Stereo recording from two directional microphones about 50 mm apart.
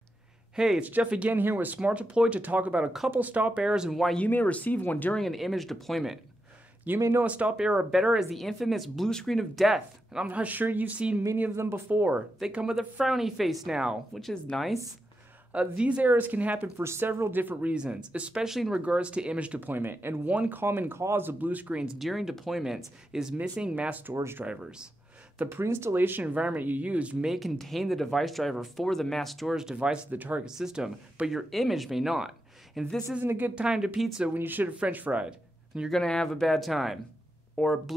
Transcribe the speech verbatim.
Hey, it's Jeff again here with Smart Deploy to talk about a couple stop errors and why you may receive one during an image deployment. You may know a stop error better as the infamous blue screen of death, and I'm not sure you've seen many of them before. They come with a frowny face now, which is nice. Uh, these errors can happen for several different reasons, especially in regards to image deployment, and one common cause of blue screens during deployments is missing mass storage drivers. The pre-installation environment you used may contain the device driver for the mass storage device of the target system, but your image may not. And this isn't a good time to pizza when you should have French fried, and you're going to have a bad time. Or blue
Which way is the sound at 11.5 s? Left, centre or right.
Right.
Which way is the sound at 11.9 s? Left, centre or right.
Right.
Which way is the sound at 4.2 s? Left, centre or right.
Left.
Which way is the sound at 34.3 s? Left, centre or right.
Right.